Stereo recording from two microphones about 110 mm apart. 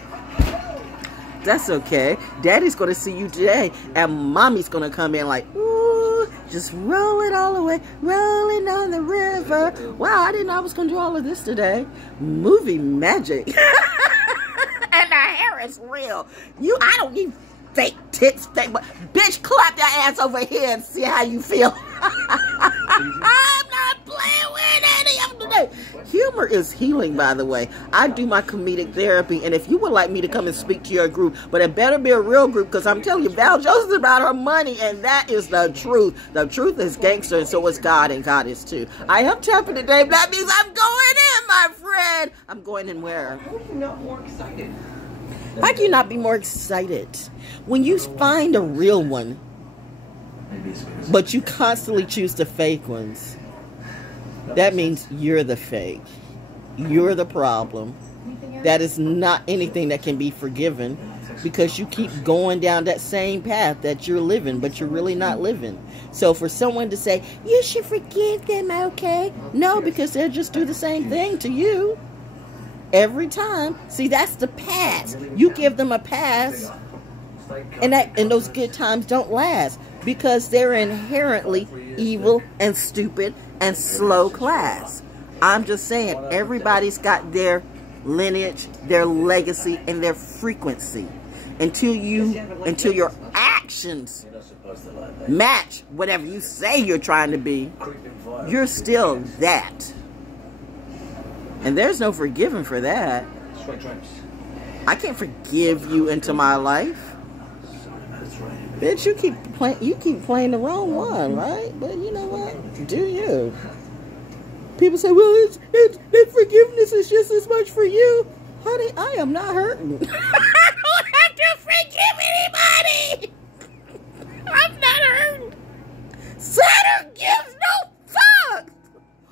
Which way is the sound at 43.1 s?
35° right (ahead or behind).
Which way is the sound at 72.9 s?
35° right (ahead or behind).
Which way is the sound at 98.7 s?
35° right (ahead or behind).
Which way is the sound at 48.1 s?
35° right (ahead or behind).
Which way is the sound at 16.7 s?
30° right (ahead or behind).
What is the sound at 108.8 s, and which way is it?
A woman's voice, 35° right (ahead or behind).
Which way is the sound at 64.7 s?
40° right (ahead or behind).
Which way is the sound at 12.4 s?
40° right (ahead or behind).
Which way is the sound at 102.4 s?
40° right (ahead or behind).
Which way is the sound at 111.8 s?
40° right (ahead or behind).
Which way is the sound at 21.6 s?
30° right (ahead or behind).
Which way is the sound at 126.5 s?
35° right (ahead or behind).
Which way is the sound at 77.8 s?
35° right (ahead or behind).